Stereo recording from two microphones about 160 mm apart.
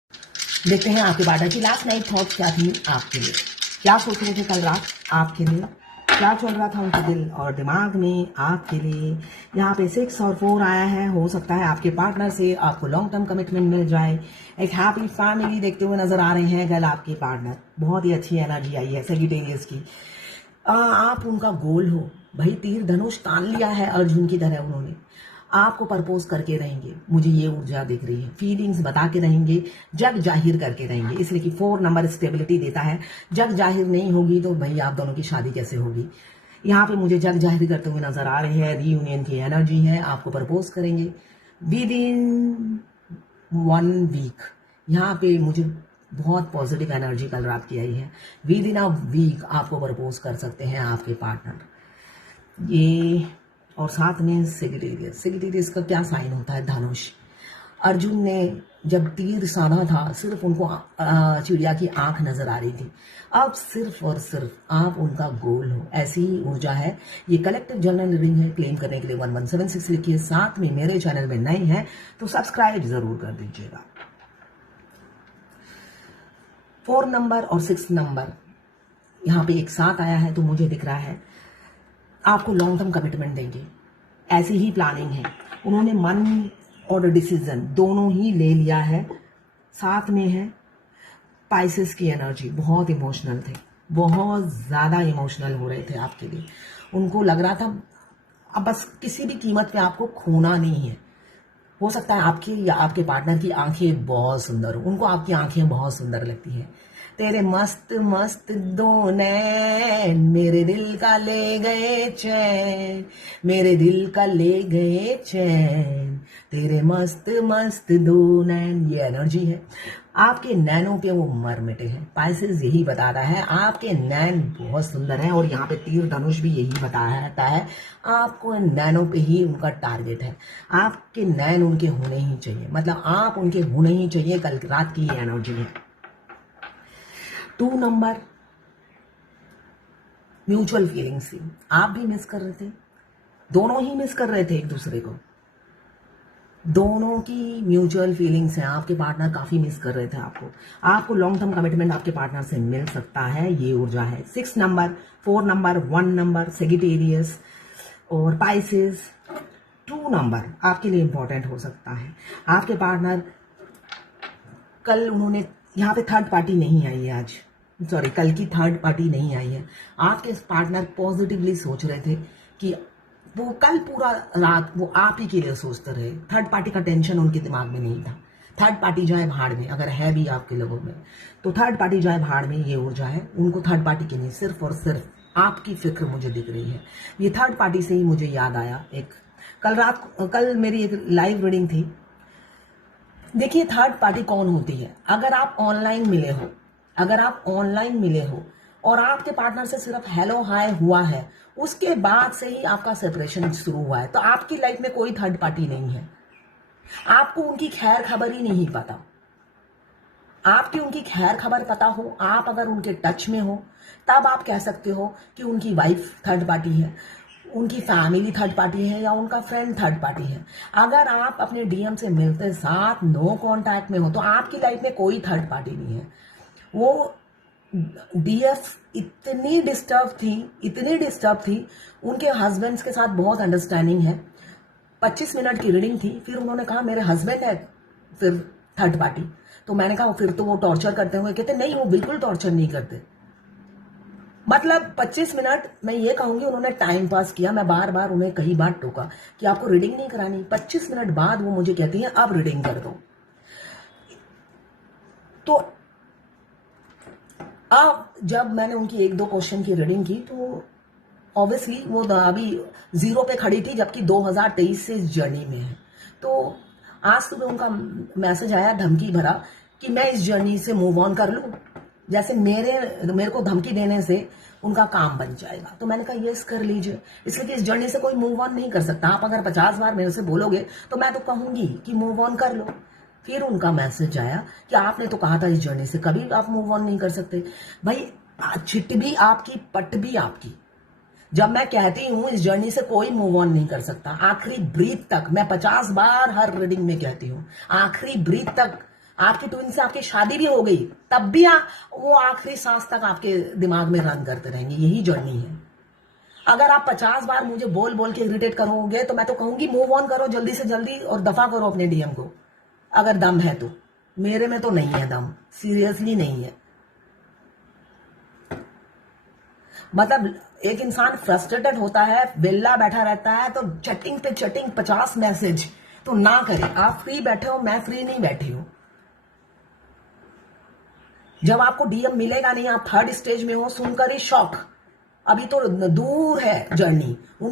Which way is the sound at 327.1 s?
40° right (ahead or behind).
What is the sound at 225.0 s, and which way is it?
Speech, 40° right (ahead or behind).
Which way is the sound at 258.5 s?
35° right (ahead or behind).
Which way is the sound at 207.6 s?
40° right (ahead or behind).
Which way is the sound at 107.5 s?
40° right (ahead or behind).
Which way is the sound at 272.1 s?
40° right (ahead or behind).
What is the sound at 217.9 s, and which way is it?
Speech, 35° right (ahead or behind).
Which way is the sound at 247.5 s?
35° right (ahead or behind).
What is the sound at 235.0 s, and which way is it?
Speech, 40° right (ahead or behind).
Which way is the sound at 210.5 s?
40° right (ahead or behind).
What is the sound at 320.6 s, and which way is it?
A woman's voice, 40° right (ahead or behind).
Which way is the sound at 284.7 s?
40° right (ahead or behind).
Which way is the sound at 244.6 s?
40° right (ahead or behind).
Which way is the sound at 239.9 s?
45° right (ahead or behind).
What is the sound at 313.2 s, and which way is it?
Speech, 40° right (ahead or behind).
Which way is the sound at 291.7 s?
40° right (ahead or behind).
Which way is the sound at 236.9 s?
40° right (ahead or behind).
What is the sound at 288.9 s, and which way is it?
Speech, 35° right (ahead or behind).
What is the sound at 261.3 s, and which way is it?
A woman's voice, 40° right (ahead or behind).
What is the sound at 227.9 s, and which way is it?
Speech, 35° right (ahead or behind).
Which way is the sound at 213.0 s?
35° right (ahead or behind).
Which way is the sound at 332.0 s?
40° right (ahead or behind).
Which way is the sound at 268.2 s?
40° right (ahead or behind).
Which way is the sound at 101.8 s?
40° right (ahead or behind).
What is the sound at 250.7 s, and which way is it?
A woman's voice, 40° right (ahead or behind).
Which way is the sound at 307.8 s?
40° right (ahead or behind).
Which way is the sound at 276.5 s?
40° right (ahead or behind).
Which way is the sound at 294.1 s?
35° right (ahead or behind).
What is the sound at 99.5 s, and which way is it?
A woman's voice, 45° right (ahead or behind).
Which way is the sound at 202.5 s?
40° right (ahead or behind).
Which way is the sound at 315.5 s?
40° right (ahead or behind).